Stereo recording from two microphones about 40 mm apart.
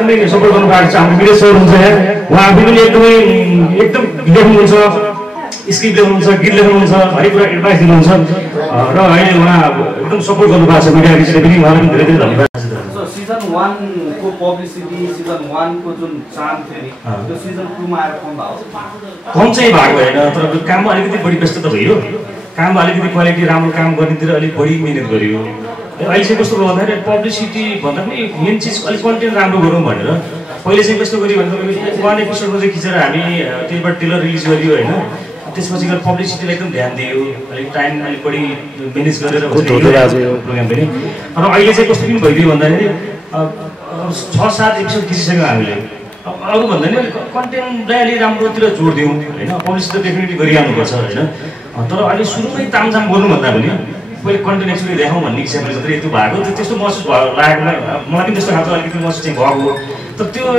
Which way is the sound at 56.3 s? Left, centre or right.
Right.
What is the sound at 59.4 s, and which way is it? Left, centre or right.
A man's voice, centre.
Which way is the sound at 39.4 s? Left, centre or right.
Centre.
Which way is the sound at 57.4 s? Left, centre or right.
Centre.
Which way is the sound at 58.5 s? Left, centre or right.
Centre.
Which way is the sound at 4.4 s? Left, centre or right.
Centre.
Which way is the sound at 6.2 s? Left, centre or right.
Centre.